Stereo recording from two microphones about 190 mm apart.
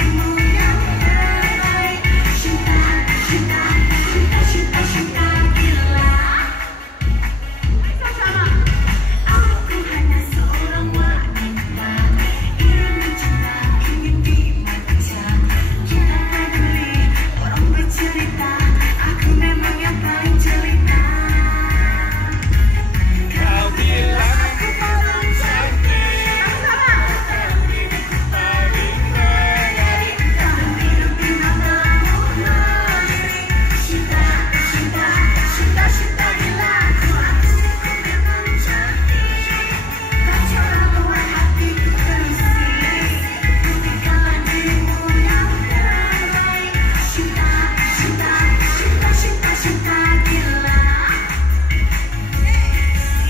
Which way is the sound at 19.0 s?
50° left (ahead or behind).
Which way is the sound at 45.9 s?
60° left (ahead or behind).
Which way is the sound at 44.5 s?
50° left (ahead or behind).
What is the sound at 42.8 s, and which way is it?
Music, 50° left (ahead or behind).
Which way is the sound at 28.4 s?
45° left (ahead or behind).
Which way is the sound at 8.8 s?
45° left (ahead or behind).